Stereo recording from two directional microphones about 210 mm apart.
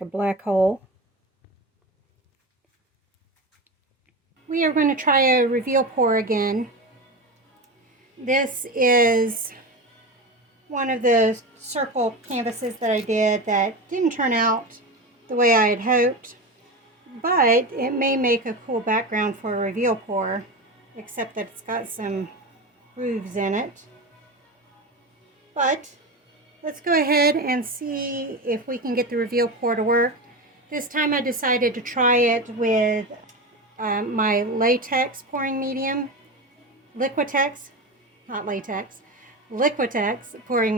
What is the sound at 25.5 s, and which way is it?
A woman's voice, 35° right (ahead or behind).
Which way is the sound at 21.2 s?
40° right (ahead or behind).